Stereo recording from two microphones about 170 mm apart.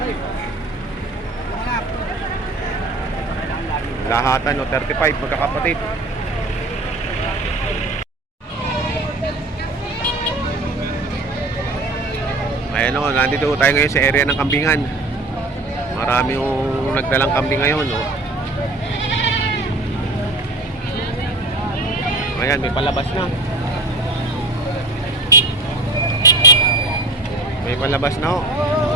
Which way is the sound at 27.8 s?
15° left (ahead or behind).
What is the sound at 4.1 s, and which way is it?
Speech, 15° left (ahead or behind).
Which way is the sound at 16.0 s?
15° left (ahead or behind).